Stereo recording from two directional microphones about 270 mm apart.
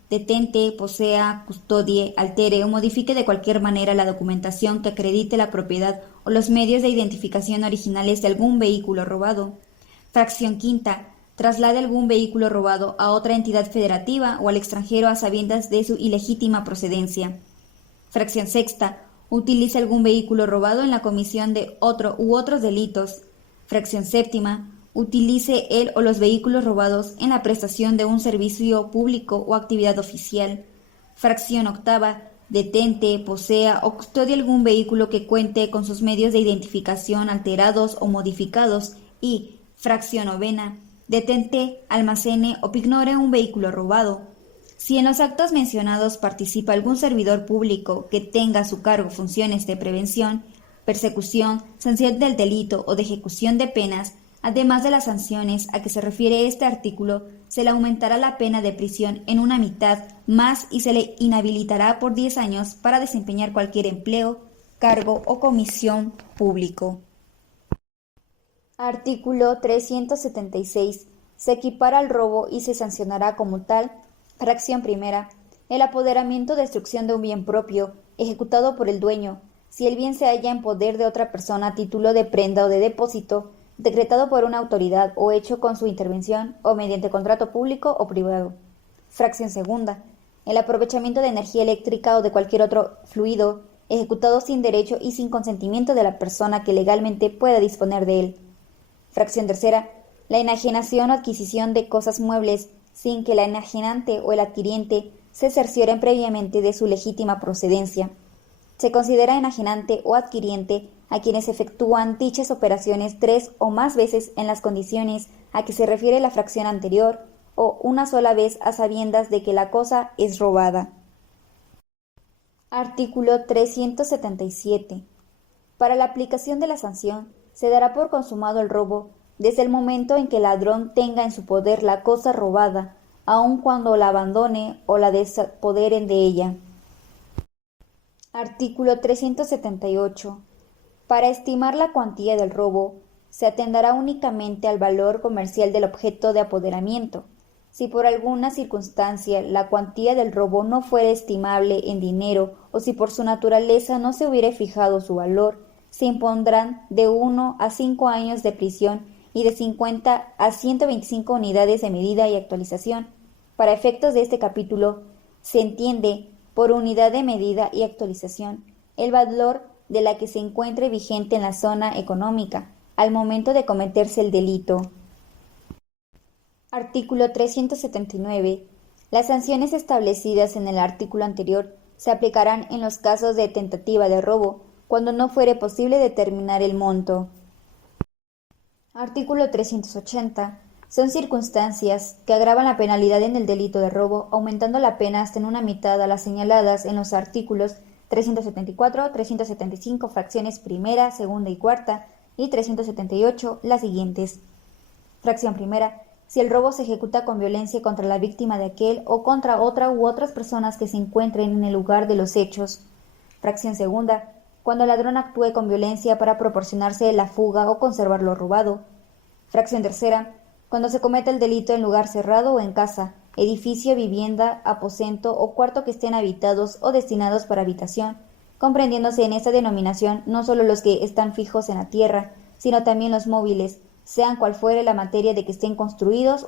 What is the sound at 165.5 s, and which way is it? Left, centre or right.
A woman's voice, centre.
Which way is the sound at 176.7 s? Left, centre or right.
Centre.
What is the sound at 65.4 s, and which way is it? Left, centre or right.
A woman's voice, left.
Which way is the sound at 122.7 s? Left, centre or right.
Centre.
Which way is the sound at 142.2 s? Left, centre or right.
Centre.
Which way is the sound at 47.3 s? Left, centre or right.
Left.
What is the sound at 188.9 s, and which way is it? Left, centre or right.
A woman's voice, left.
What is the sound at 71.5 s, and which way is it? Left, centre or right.
Speech, centre.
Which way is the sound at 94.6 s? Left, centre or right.
Centre.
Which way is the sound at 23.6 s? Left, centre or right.
Left.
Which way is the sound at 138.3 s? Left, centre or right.
Left.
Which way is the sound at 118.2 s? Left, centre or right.
Centre.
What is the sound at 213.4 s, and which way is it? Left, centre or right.
A woman's voice, left.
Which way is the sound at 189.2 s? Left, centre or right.
Left.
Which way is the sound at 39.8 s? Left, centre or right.
Left.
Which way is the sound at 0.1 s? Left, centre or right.
Left.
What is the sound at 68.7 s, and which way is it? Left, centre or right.
A woman's voice, centre.